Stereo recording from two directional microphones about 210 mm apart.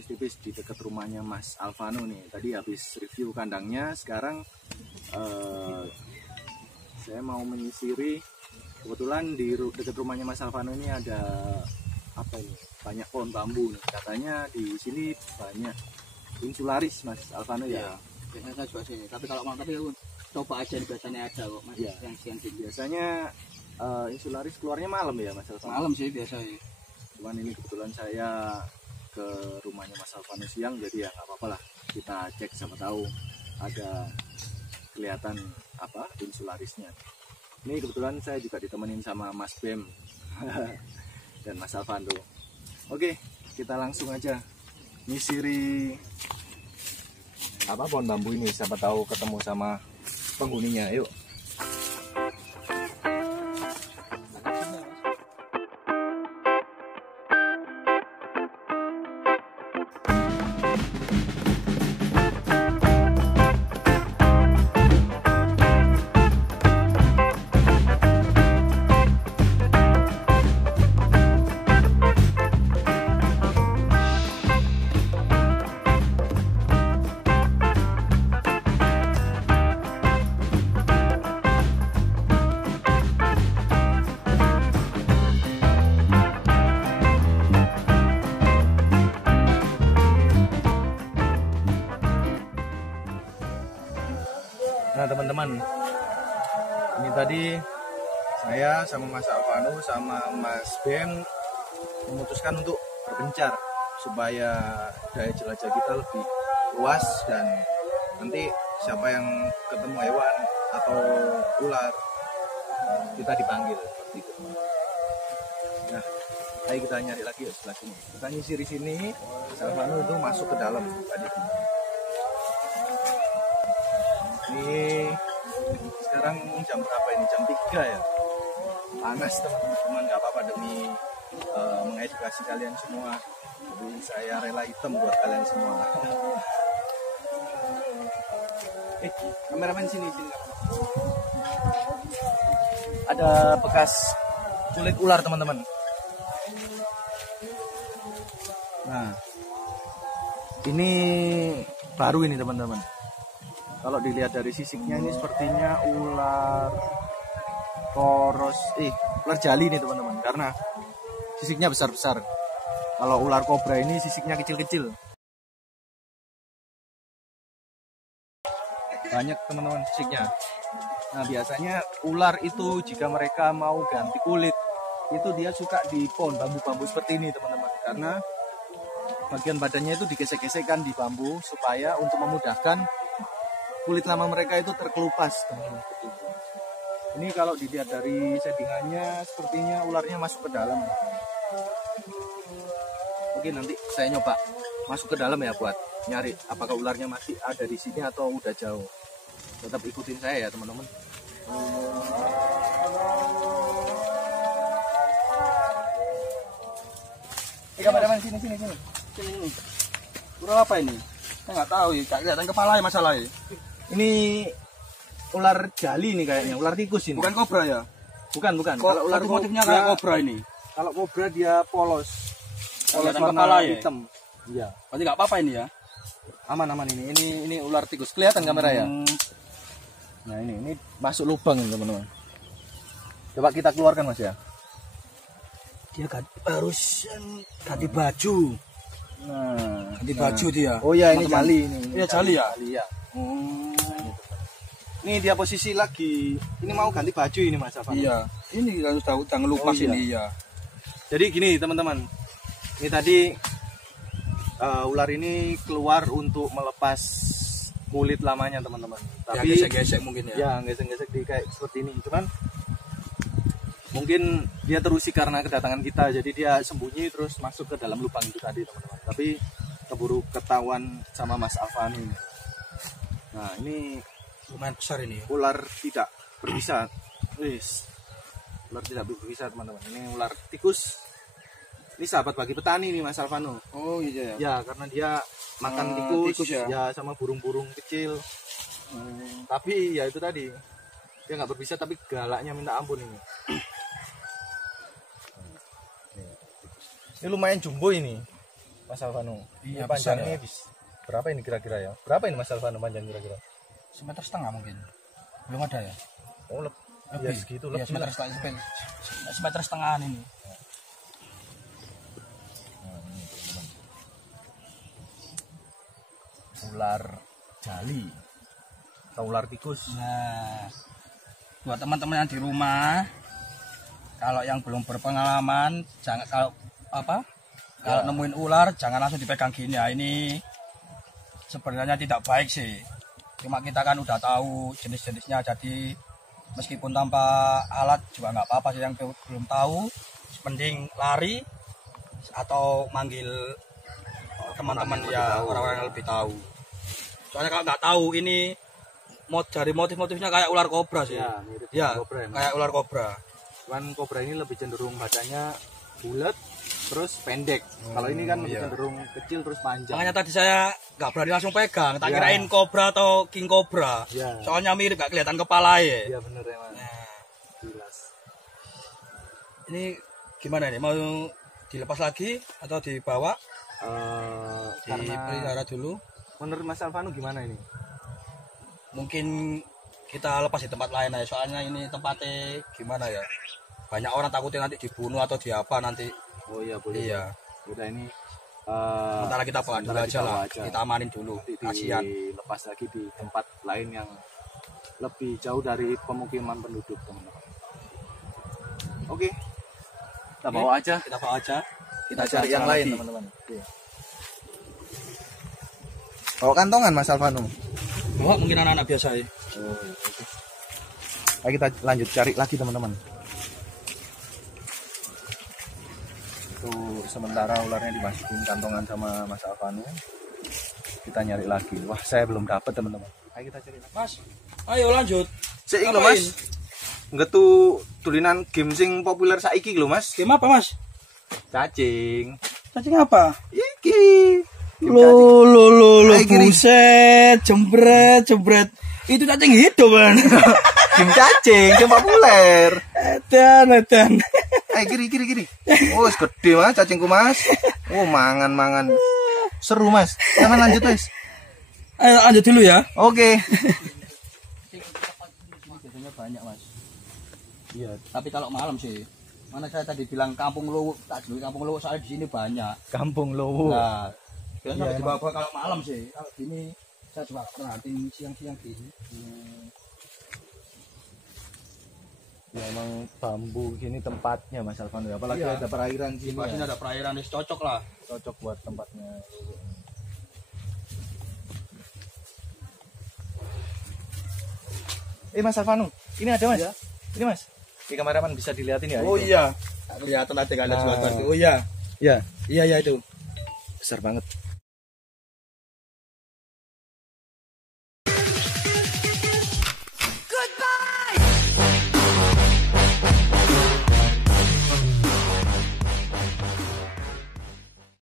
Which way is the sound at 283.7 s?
5° left (ahead or behind).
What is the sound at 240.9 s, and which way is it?
Speech, 15° right (ahead or behind).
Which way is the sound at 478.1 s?
5° left (ahead or behind).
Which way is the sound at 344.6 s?
Centre (ahead or behind).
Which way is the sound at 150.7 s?
10° right (ahead or behind).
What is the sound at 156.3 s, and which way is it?
Speech, 10° right (ahead or behind).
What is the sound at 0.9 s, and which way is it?
Speech, 10° right (ahead or behind).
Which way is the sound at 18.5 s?
10° left (ahead or behind).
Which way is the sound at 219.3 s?
10° left (ahead or behind).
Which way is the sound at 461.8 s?
10° left (ahead or behind).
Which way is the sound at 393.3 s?
10° right (ahead or behind).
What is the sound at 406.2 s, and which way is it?
Speech, 15° right (ahead or behind).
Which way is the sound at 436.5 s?
35° right (ahead or behind).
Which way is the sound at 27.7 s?
10° right (ahead or behind).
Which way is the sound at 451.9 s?
45° right (ahead or behind).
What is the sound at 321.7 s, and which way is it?
Speech, 5° left (ahead or behind).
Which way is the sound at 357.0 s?
15° right (ahead or behind).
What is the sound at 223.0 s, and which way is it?
A man's voice, 5° left (ahead or behind).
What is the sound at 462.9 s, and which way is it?
A man's voice, centre (ahead or behind).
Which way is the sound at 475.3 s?
Centre (ahead or behind).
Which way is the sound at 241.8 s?
15° left (ahead or behind).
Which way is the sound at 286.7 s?
10° right (ahead or behind).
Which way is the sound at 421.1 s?
5° left (ahead or behind).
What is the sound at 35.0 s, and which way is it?
Speech, 10° right (ahead or behind).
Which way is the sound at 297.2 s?
10° right (ahead or behind).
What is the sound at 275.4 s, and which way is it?
A man's voice, 10° right (ahead or behind).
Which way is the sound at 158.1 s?
10° right (ahead or behind).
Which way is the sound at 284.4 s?
10° right (ahead or behind).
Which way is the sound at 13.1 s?
10° right (ahead or behind).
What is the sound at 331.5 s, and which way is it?
Speech, 5° left (ahead or behind).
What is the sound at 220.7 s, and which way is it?
Speech, 10° right (ahead or behind).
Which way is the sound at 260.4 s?
10° right (ahead or behind).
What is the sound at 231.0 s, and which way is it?
Speech, 20° right (ahead or behind).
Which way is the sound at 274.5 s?
5° left (ahead or behind).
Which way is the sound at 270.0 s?
10° right (ahead or behind).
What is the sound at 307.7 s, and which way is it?
Speech, 10° left (ahead or behind).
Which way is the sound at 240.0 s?
15° left (ahead or behind).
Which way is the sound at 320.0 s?
5° left (ahead or behind).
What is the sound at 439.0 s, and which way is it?
Speech, 45° right (ahead or behind).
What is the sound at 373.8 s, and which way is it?
A man's voice, 10° right (ahead or behind).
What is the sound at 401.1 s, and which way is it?
Speech, 10° left (ahead or behind).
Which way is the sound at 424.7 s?
30° right (ahead or behind).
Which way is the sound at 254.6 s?
5° right (ahead or behind).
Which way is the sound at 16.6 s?
10° right (ahead or behind).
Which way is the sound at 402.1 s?
10° right (ahead or behind).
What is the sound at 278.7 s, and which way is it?
Speech, 10° right (ahead or behind).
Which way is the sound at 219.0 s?
Centre (ahead or behind).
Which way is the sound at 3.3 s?
10° right (ahead or behind).